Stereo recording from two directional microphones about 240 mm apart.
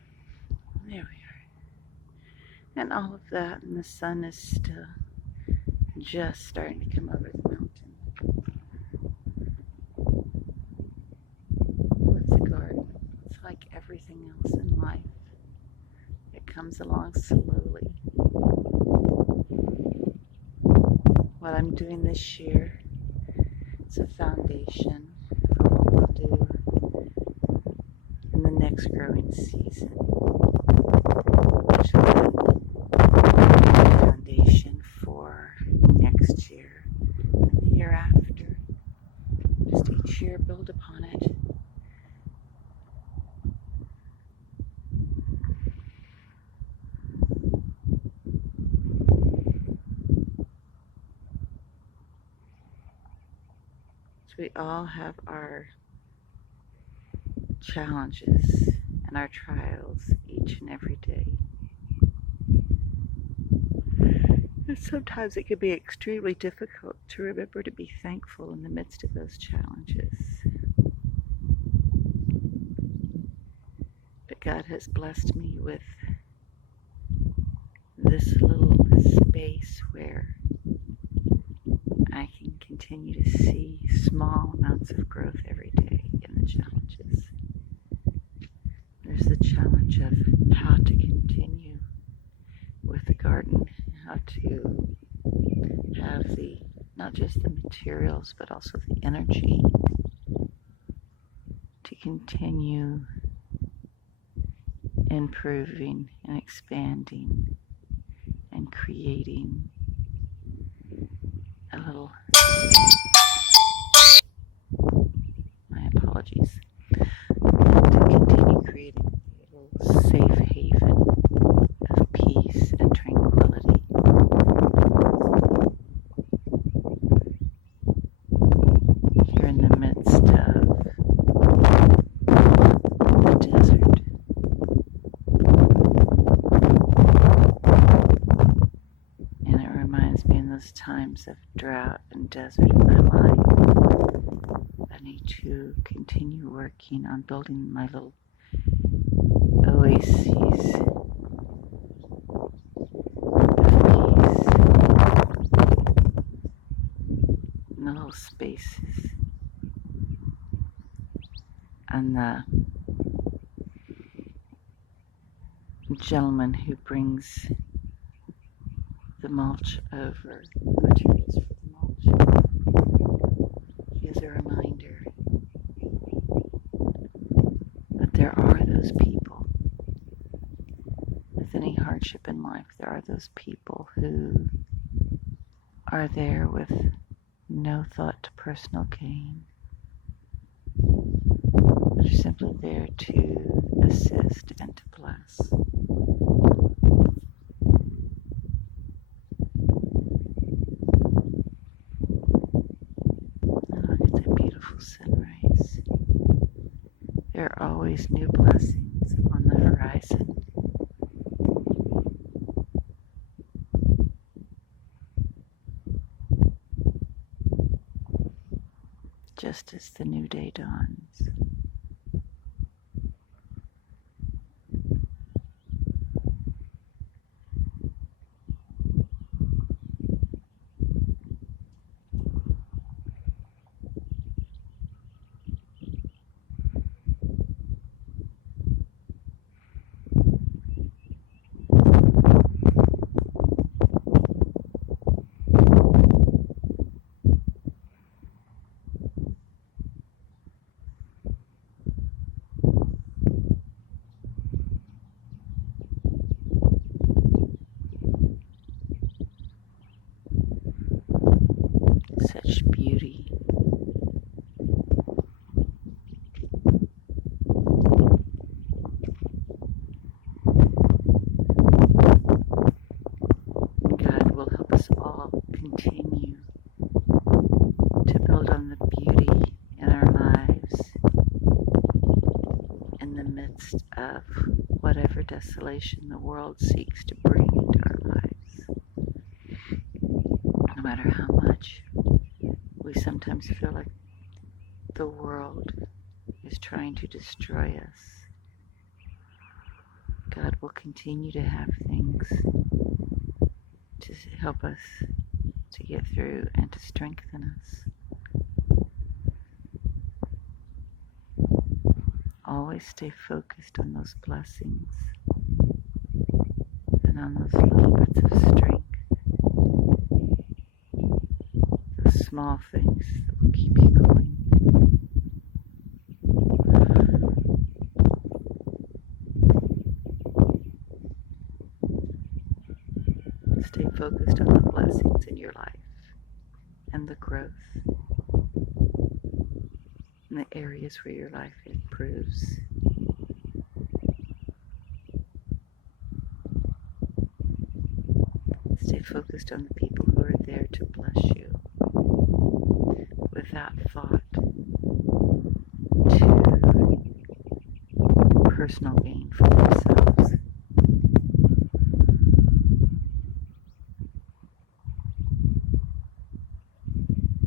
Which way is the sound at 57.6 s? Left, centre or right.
Centre.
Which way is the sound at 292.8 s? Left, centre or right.
Left.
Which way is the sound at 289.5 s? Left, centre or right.
Centre.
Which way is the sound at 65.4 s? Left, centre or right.
Centre.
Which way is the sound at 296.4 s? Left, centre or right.
Left.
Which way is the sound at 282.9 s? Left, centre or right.
Centre.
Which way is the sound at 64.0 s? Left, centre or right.
Centre.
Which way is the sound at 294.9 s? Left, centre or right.
Left.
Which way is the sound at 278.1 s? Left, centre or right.
Centre.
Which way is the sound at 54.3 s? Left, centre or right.
Centre.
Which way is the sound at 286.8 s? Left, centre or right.
Centre.